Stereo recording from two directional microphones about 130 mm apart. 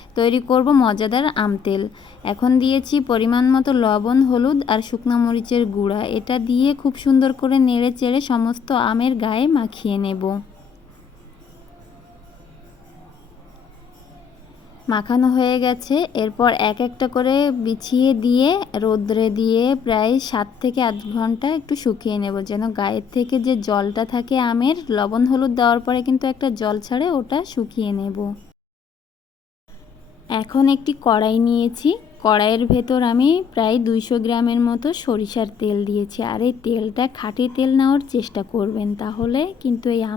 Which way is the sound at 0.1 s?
40° left (ahead or behind).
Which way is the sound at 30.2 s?
35° left (ahead or behind).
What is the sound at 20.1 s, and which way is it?
A woman's voice, 35° left (ahead or behind).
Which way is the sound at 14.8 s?
35° left (ahead or behind).